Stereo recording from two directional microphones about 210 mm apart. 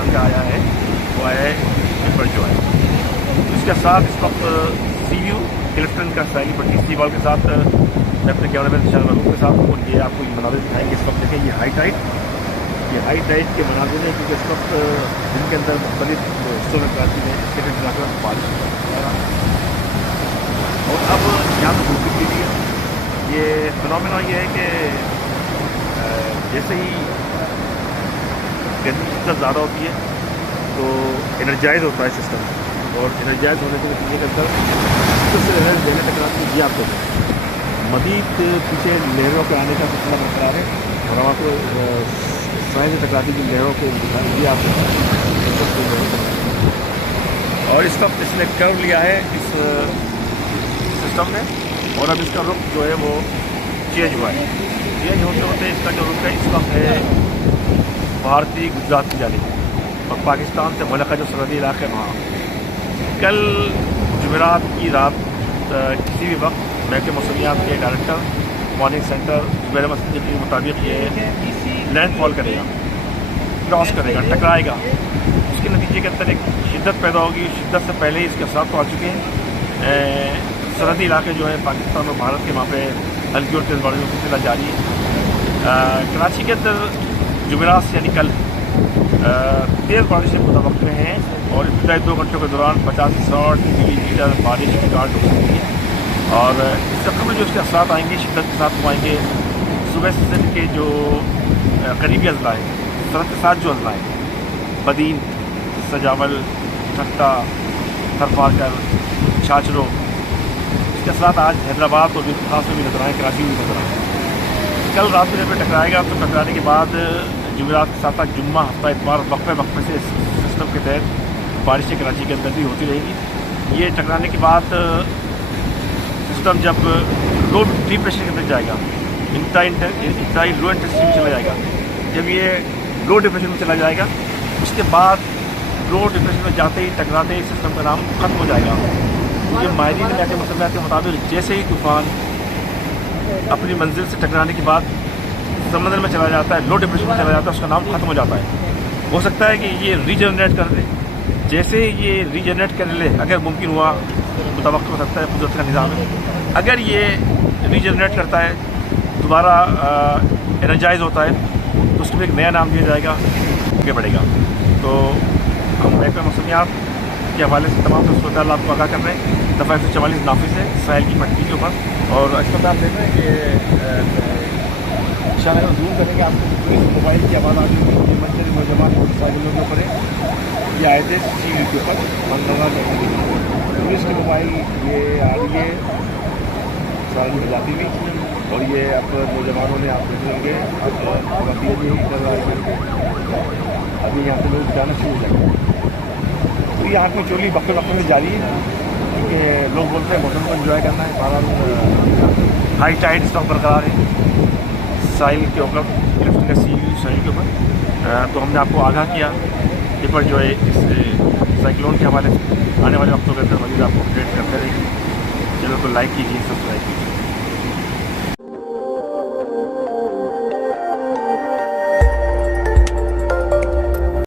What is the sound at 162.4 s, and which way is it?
Speech, 5° left (ahead or behind).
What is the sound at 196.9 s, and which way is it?
Speech, 45° right (ahead or behind).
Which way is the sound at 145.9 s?
5° left (ahead or behind).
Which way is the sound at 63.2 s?
5° left (ahead or behind).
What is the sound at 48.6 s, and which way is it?
Speech, 45° left (ahead or behind).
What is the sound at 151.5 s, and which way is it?
Speech, 5° left (ahead or behind).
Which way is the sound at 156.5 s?
Centre (ahead or behind).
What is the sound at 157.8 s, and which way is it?
Speech, centre (ahead or behind).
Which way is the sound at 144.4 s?
5° left (ahead or behind).